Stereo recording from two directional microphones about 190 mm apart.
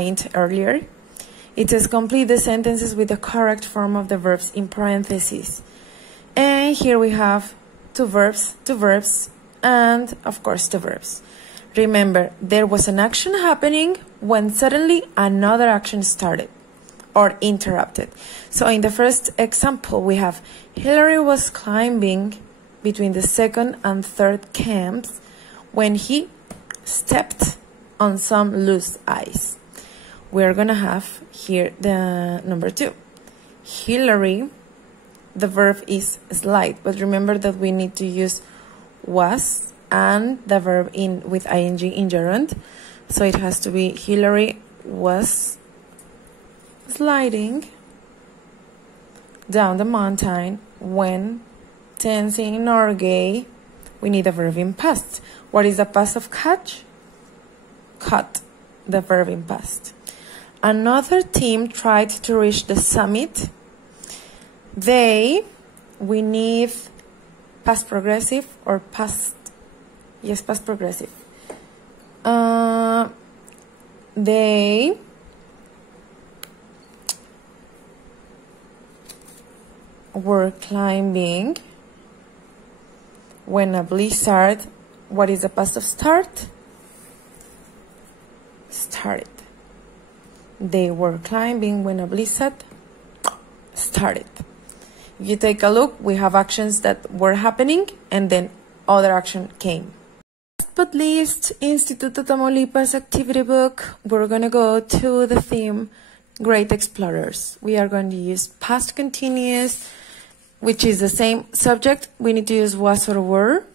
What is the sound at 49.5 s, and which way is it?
A woman's voice, 30° right (ahead or behind).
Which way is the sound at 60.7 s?
30° right (ahead or behind).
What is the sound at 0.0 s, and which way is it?
A woman's voice, 35° right (ahead or behind).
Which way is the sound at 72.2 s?
25° right (ahead or behind).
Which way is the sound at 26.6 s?
30° right (ahead or behind).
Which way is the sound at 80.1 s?
25° right (ahead or behind).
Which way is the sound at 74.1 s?
30° right (ahead or behind).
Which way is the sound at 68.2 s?
25° right (ahead or behind).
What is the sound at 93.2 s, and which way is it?
Hiccup, 30° right (ahead or behind).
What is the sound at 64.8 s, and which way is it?
A woman's voice, 35° right (ahead or behind).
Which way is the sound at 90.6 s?
30° right (ahead or behind).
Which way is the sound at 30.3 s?
30° right (ahead or behind).